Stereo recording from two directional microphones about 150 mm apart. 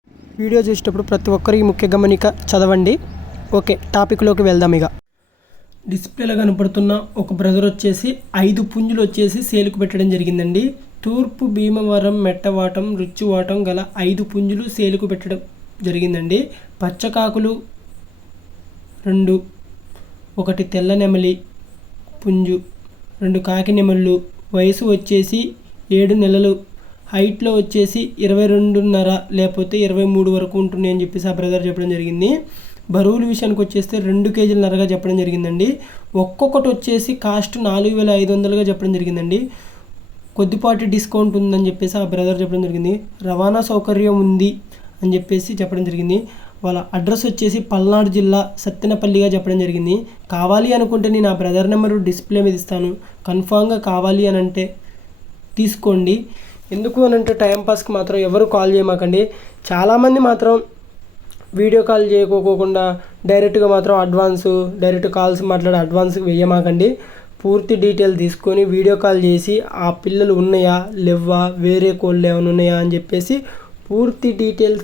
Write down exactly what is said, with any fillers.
Video చూసేటప్పుడు ప్రతి ఒక్కరికి ముఖ్య గమనిక చదవండి. ఓకే, టాపిక్లోకి వెళ్దాం. ఇక డిస్ప్లేలో కనపడుతున్న ఒక బ్రదర్ వచ్చేసి ఐదు పుంజులు వచ్చేసి సేల్కు పెట్టడం జరిగిందండి. తూర్పు భీమవరం మెట్టవాటం రుచివాటం గల ఐదు పుంజులు సేల్కు పెట్టడం జరిగిందండి. పచ్చకాకులు రెండు, ఒకటి తెల్ల నెమలి పుంజు, రెండు కాకి నెమళ్ళు, వయసు వచ్చేసి ఏడు నెలలు, హైట్లో వచ్చేసి ఇరవై రెండున్నర లేకపోతే ఇరవై మూడు వరకు ఉంటుంది అని చెప్పేసి ఆ బ్రదర్ చెప్పడం జరిగింది. బరువుల విషయానికి వచ్చేస్తే రెండు కేజీలన్నరగా చెప్పడం జరిగిందండి. ఒక్కొక్కటి వచ్చేసి కాస్ట్ నాలుగు వేల ఐదు వందలుగా చెప్పడం జరిగిందండి. కొద్దిపాటి డిస్కౌంట్ ఉందని చెప్పేసి ఆ బ్రదర్ చెప్పడం జరిగింది. రవాణా సౌకర్యం ఉంది అని చెప్పేసి చెప్పడం జరిగింది. వాళ్ళ అడ్రస్ వచ్చేసి పల్నాడు జిల్లా సత్తెనపల్లిగా చెప్పడం జరిగింది. కావాలి అనుకుంటే నేను ఆ బ్రదర్ నెంబరు డిస్ప్లే మీద ఇస్తాను. కన్ఫామ్గా కావాలి అని అంటే తీసుకోండి. ఎందుకు అని అంటే టైంపాస్కి మాత్రం ఎవరు కాల్ చేయమాకండి. చాలామంది మాత్రం వీడియో కాల్ చేయకోకుండా డైరెక్ట్గా మాత్రం అడ్వాన్సు డైరెక్ట్ కాల్స్ మాట్లాడి అడ్వాన్స్ వేయమాకండి. పూర్తి డీటెయిల్ తీసుకొని వీడియో కాల్ చేసి ఆ పిల్లలు ఉన్నాయా లేవా వేరే కోళ్ళు ఏమైనా ఉన్నాయా అని చెప్పేసి పూర్తి డీటెయిల్స్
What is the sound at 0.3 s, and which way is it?
Speech, 20° left (ahead or behind).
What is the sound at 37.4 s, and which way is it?
Speech, 15° left (ahead or behind).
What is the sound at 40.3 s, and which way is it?
Speech, 15° left (ahead or behind).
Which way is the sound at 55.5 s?
15° left (ahead or behind).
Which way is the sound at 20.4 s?
15° left (ahead or behind).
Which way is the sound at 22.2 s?
15° left (ahead or behind).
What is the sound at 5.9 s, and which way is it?
Speech, 15° left (ahead or behind).